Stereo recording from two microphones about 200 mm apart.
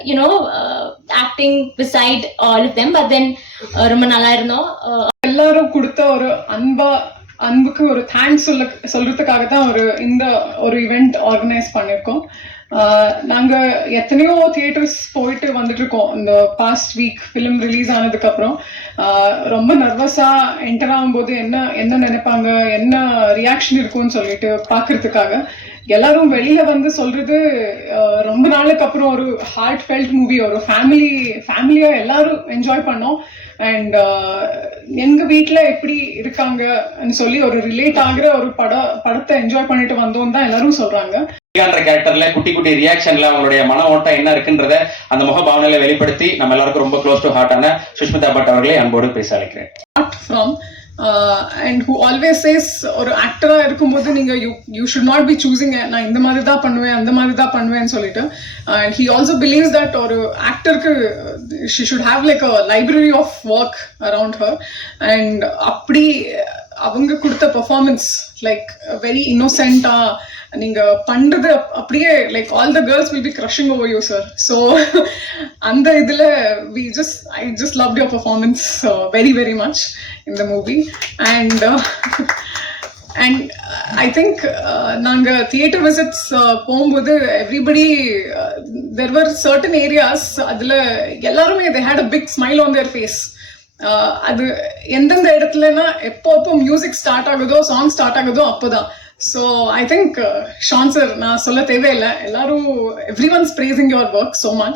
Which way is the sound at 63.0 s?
60° left (ahead or behind).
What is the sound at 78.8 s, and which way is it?
Speech, 65° left (ahead or behind).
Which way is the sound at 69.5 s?
65° left (ahead or behind).